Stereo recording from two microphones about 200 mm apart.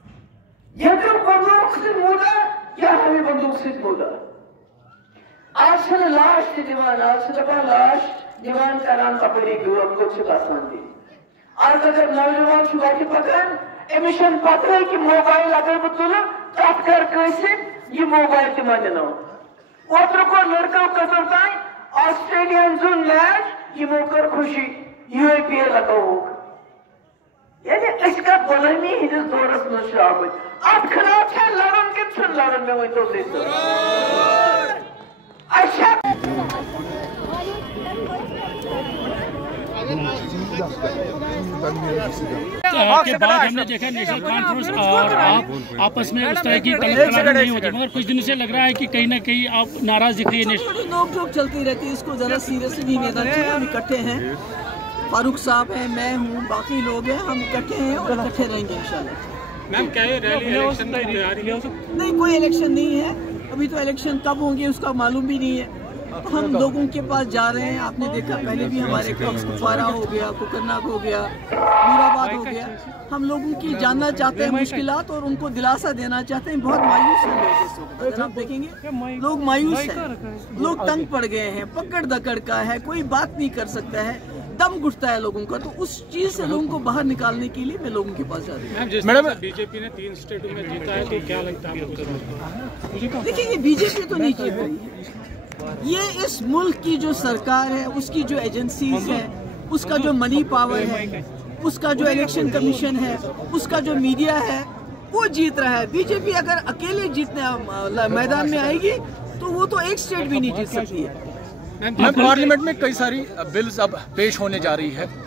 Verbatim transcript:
ये तो बंदूक से मोदा या हमें बंदूक से मोदा आज से लाश की दीवान आज से दफा लाश दीवान का नाम कपड़ी गुरु को से बात दी आज अगर नौजवान छुपा के पकड़ एमिशन पकड़ की मोबाइल अगर बतूला तब कर कैसे ये मोबाइल के माने ना और को लड़का कसम ताई ऑस्ट्रेलियन जोन मैच ये मोकर खुशी यूएपीएल लगाओ यानी इसका गुलामी हिंदुस्तान दौरस में शामिल अब खिलाफ है लड़न के छुन लड़न में वही तो देते अच्छा आपके बाद हमने देखा नेशनल कॉन्फ्रेंस और आप आपस में उस तरह की तलबी नहीं होती मगर कुछ दिन से लग रहा है कि कहीं ना कहीं आप नाराज दिख रही है नोक झोंक चलती रहती है इसको जरा सीरियसली नहीं लेना चाहिए हम इकट्ठे हैं फारूक साहब हैं मैं हूँ बाकी लोग हैं हम इकट्ठे हैं और इकट्ठे रहेंगे इंशाल्लाह मैम क्या रैली इलेक्शन की तैयारी नहीं कोई इलेक्शन नहीं है अभी तो इलेक्शन कब होंगे उसका मालूम भी नहीं है तो हम लोगों के पास जा रहे हैं आपने देखा पहले भी हमारे कुपवारा हो गया कुकरनाग हो गया नूराबाद हो गया हम लोगों की जानना चाहते हैं मुश्किलात और उनको दिलासा देना चाहते हैं बहुत मायूस हैं लोग इस वक्त अगर आप देखेंगे लोग मायूस हैं लोग तंग पड़ गए हैं पकड़ दकड़ का है कोई बात नहीं कर सकता है दम घुटता है लोगों का तो उस चीज से लोगों को बाहर निकालने के लिए मैं लोगों के पास जा रही हूँ मैडम बीजेपी ने तीन स्टेटों में जीता है तो क्या लगता है देखिए बीजेपी तो नहीं जीत रही है ये इस मुल्क की जो सरकार है उसकी जो एजेंसीज है उसका जो मनी पावर है उसका जो इलेक्शन कमीशन है उसका जो मीडिया है वो जीत रहा है बीजेपी अगर अकेले जीतने मैदान में आएगी तो वो तो एक स्टेट भी नहीं जीत सकती है पार्लियामेंट में कई सारी बिल्स अब पेश होने जा रही है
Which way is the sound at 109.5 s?
5° left (ahead or behind).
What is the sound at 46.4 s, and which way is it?
Speech, 55° left (ahead or behind).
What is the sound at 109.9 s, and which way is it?
A man's voice, 25° left (ahead or behind).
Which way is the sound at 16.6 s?
50° left (ahead or behind).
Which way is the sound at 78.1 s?
25° left (ahead or behind).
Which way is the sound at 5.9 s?
55° left (ahead or behind).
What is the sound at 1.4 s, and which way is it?
Speech, 55° left (ahead or behind).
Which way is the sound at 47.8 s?
55° left (ahead or behind).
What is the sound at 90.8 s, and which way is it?
Speech, 50° left (ahead or behind).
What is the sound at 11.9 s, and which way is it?
A man's voice, 50° left (ahead or behind).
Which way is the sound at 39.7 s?
55° left (ahead or behind).